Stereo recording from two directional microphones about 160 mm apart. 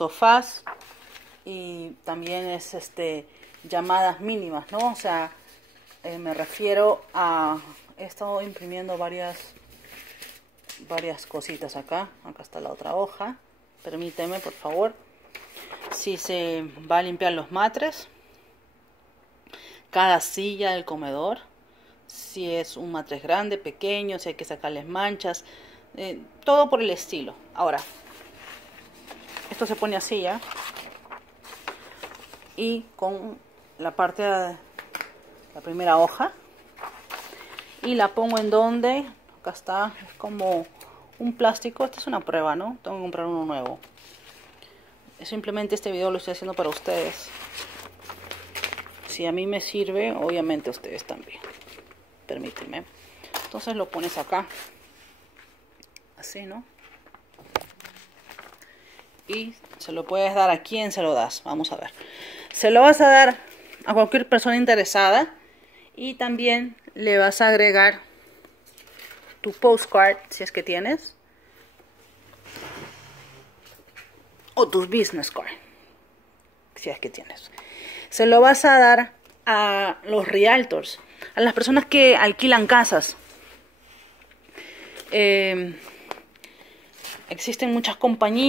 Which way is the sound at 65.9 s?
10° left (ahead or behind).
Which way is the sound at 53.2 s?
10° right (ahead or behind).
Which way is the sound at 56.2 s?
15° right (ahead or behind).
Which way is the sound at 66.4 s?
15° left (ahead or behind).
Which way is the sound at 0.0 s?
5° right (ahead or behind).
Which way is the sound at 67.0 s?
25° left (ahead or behind).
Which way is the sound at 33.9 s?
5° right (ahead or behind).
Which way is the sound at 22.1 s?
Centre (ahead or behind).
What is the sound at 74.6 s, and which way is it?
Speech, 20° left (ahead or behind).